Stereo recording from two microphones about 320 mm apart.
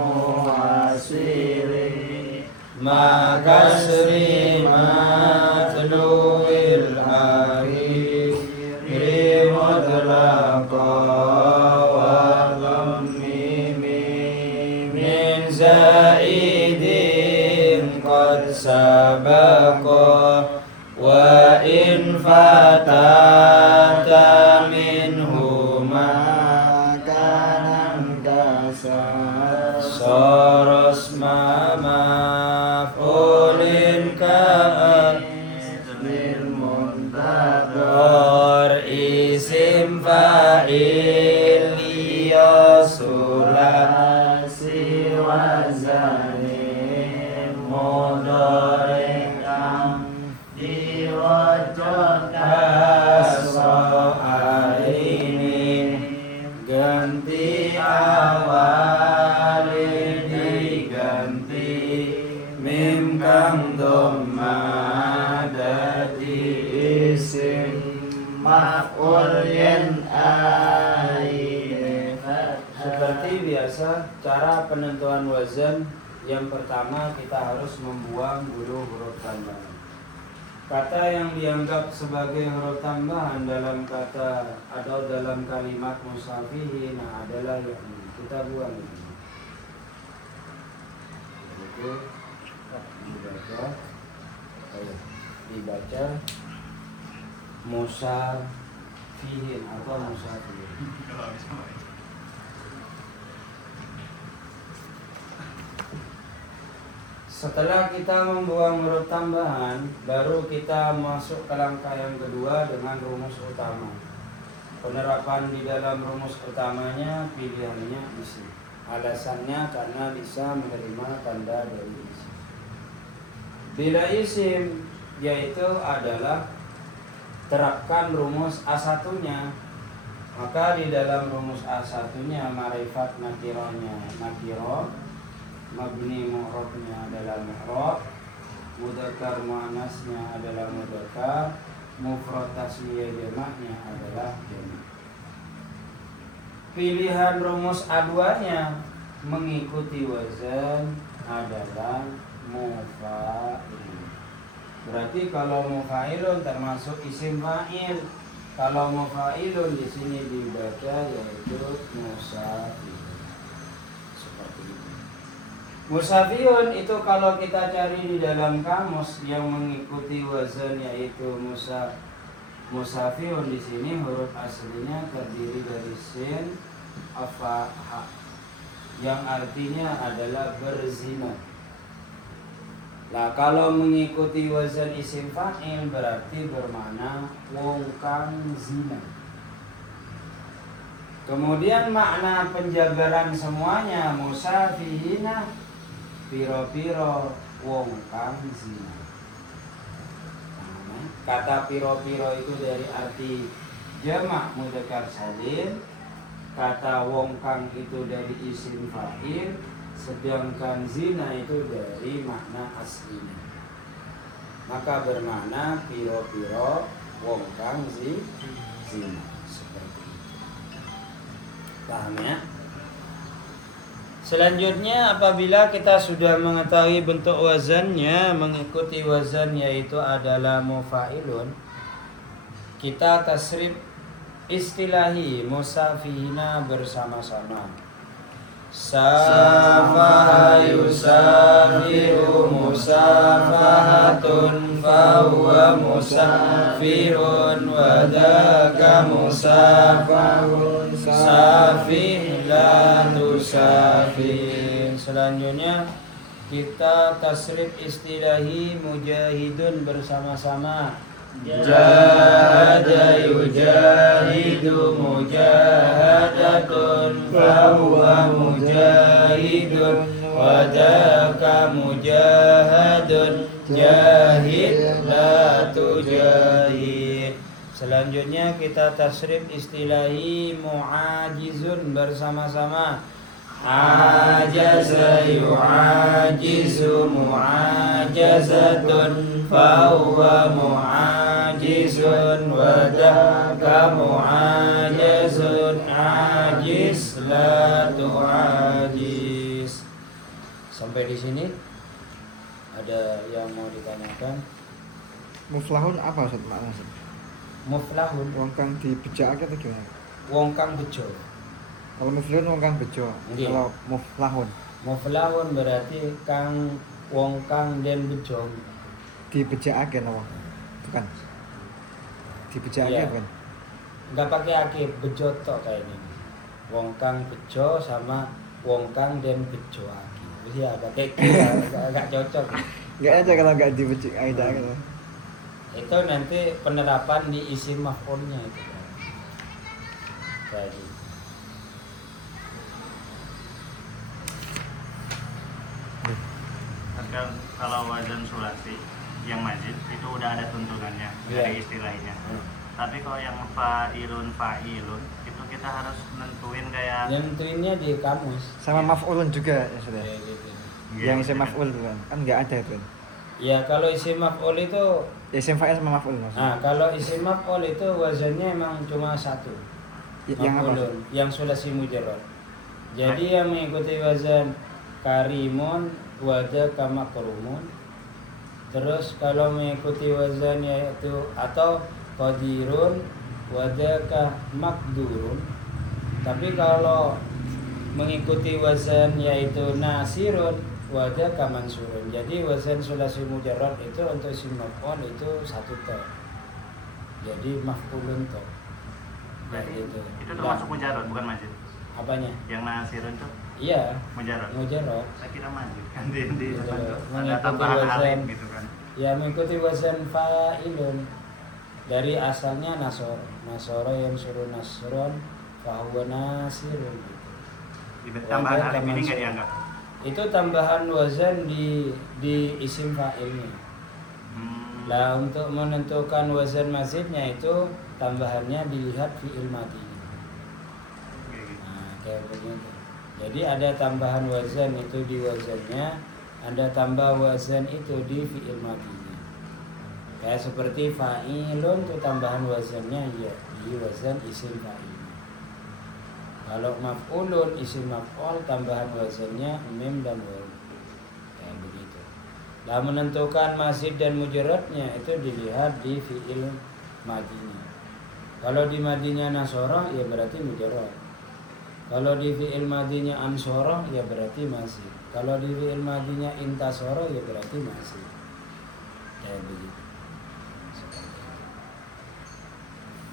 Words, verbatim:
asiri makasri matluil hari rimudlaqa wa dhammi min zaidin qad sabaqa wa in fatata minhuma kanan dasa soros mama ulin kaan lil muntador isim fa'il sulasi wazani mudhari kam diwajah kasra ini ganti awal ini ganti mim kang dhamma dadi isim maf'ul yen ain. Seperti biasa cara penentuan wazan, yang pertama kita harus membuang dulu huruf tambahan. Kata yang dianggap sebagai huruf tambahan dalam kata atau dalam kalimat musafihin adalah yang kita buang ini. Itu dibaca, ayo dibaca musafihin atau musafihin. Setelah kita membuang huruf tambahan, baru kita masuk ke langkah yang kedua dengan rumus utama. Penerapan di dalam rumus utamanya pilihannya isi. Alasannya karena bisa menerima tanda dari isi. Bila isim yaitu adalah terapkan rumus A satu-nya, maka di dalam rumus A satu-nya ma'rifat nakirahnya nakirah, mabni mu'rabnya adalah mu'rab, mudzakkar muannasnya adalah mudzakkar, mufrad tasniyah jamaknya adalah jamak. Pilihan rumus A dua-nya mengikuti wazan adalah mufa'il. Berarti kalau mufa'ilun termasuk isim fa'il. Kalau mufa'ilun di sini dibaca yaitu musafir. Seperti itu. Musafirun itu kalau kita cari di dalam kamus yang mengikuti wazan yaitu musa musafirun, di sini huruf aslinya terdiri dari sin, afa, ha, yang artinya adalah berzina. Nah, kalau mengikuti wazan isim fa'il berarti bermakna wong kang zina. Kemudian makna penjabaran semuanya musafihina, piro-piro wong kang zina. Nah, kata piro-piro itu dari arti jamak mudzakkar salim, kata wong kang itu dari isim fa'il, sedangkan zina itu dari makna aslinya. Maka bermakna piro-piro wong kang zi zina. Seperti itu. Paham ya? Selanjutnya apabila kita sudah mengetahui bentuk wazannya mengikuti wazan yaitu adalah mufa'ilun, kita tasrif istilahi musafihina bersama-sama. safaha yusafihu musafahatun fahuwa musafihun wa dhaka musafahun safih la tusafih. Selanjutnya kita tasrif istilahi mujahidun bersama-sama. Jahada yujahidu mujahadatun fahuwa mujahidun wa dhaka mujahadun jahid la tujahid. Selanjutnya kita tasrif istilahi mu'ajizun bersama-sama. Ajaza yu'ajizu mu'ajazatun fahuwa mu'ajizun wa dhaka mu'ajazun ajiz la tu'ajiz. Sampai di sini ada yang mau ditanyakan? Muflahun apa Ustaz maknanya? Muflahun wong kang dibejake atau gimana? Wong kang bejo. Kalau muflahun wong kang bejo. Kalau muflahun, muflahun berarti kang wong kang den bejo. Dibejake napa? Bukan. Dibejake ya. Bukan. Enggak pakai ake, bejo tok kayaknya. Wong kang bejo sama wong kang den bejo ake. Wis ya pakai enggak cocok. Enggak aja kalau enggak dibejo aja gitu. Itu nanti penerapan di isim maf'ulnya itu. Kayak gitu. Kalau wazan sulasi yang mazid itu udah ada tuntunannya yeah. dari istilahnya. Hmm. Tapi kalau yang fa'ilun fa'ilun itu kita harus nentuin kayak nentuinnya di kamus. Sama ya. Maf'ulun juga ya sudah. Ya, gitu. Yang isim maf'ul kan kan enggak ada itu. Ya kalau isim maf'ul itu isim fa'il sama maf'ul maksudnya. Nah, kalau isim maf'ul itu wazannya emang cuma satu. Y- yang apa? Yang sulasi mujarrad. Jadi nah. yang mengikuti wazan karimun wada kama makrumun. Terus kalau mengikuti wazan yaitu atau qadirun wada ka makdurun. Tapi kalau mengikuti wazan yaitu nasirun wada ka mansurun. Jadi wazan sulasi mujarrad itu untuk isim maf'ul itu satu ta. Jadi maf'ulun ta. Nah, gitu. Itu termasuk mujarrad bukan mazid. Apanya? Yang nasirun tuh? Iya, mujarrad. Mujarrad. Saya kira mazid kan di di ada tambahan alif gitu kan. Ya mengikuti wazan fa'ilun. Dari asalnya nasor. Nasoro yang suruh nasron fahuwa nasirun gitu. Di tambahan alif ini enggak dianggap. Itu tambahan wazan di di isim fa'ilnya. Hmm. Lah untuk menentukan wazan mazidnya itu tambahannya dilihat fi'il madi. Nah, kayak begitu. Jadi ada tambahan wazan itu di wazannya, ada tambah wazan itu di fi'il madinya. Kayak seperti fa'ilun itu tambahan wazannya ya di wazan isim fa'il. Kalau maf'ulun isim maf'ul tambahan wazannya mim dan waw. Kayak begitu. Lah menentukan mazid dan mujarradnya itu dilihat di fi'il madinya. Kalau di madinya nasara ya berarti mujarrad. Kalau di fi'il madinya ansara ya berarti mazid. Kalau di fi'il madinya intasara ya berarti mazid. Kayak begitu.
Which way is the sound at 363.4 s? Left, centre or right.
Centre.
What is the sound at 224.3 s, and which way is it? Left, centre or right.
A man's voice, centre.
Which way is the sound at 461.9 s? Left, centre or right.
Centre.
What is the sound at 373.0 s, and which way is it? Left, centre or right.
Speech, centre.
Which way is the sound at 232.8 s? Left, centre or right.
Centre.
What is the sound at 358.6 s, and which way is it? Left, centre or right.
A man's voice, centre.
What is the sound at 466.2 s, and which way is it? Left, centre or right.
A man's voice, centre.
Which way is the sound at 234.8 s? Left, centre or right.
Centre.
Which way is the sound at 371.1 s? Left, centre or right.
Centre.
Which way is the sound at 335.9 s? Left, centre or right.
Centre.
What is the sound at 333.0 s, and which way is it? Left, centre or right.
Speech, right.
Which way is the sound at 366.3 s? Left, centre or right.
Centre.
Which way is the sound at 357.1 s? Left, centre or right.
Centre.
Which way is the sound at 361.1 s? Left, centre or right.
Right.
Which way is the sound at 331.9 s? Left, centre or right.
Centre.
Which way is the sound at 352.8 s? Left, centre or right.
Centre.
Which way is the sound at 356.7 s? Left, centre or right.
Centre.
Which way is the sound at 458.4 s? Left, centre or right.
Centre.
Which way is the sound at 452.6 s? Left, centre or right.
Centre.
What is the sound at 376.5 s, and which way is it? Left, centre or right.
Speech, centre.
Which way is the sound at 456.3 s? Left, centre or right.
Centre.